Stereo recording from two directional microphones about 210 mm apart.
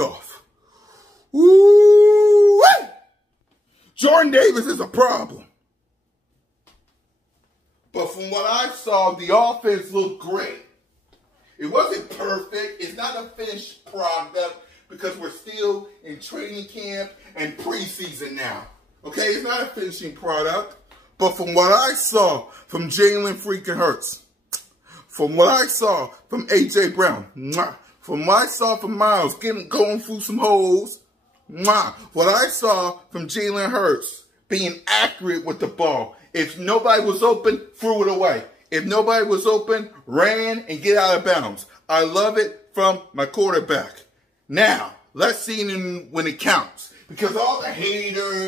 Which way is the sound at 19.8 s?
15° right (ahead or behind).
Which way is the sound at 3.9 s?
25° left (ahead or behind).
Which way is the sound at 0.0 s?
15° right (ahead or behind).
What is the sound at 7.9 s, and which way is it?
Speech, 50° left (ahead or behind).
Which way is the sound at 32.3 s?
15° right (ahead or behind).